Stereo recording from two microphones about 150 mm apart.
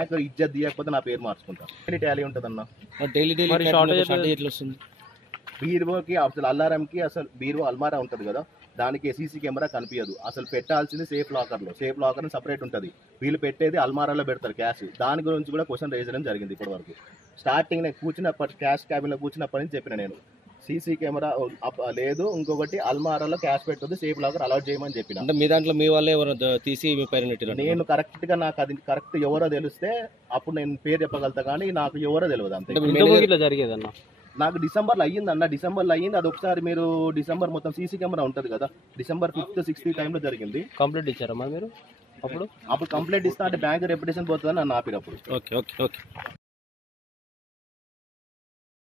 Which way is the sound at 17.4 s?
10° right (ahead or behind).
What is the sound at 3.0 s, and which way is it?
A man's voice, 60° right (ahead or behind).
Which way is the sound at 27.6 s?
10° right (ahead or behind).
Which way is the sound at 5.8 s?
10° right (ahead or behind).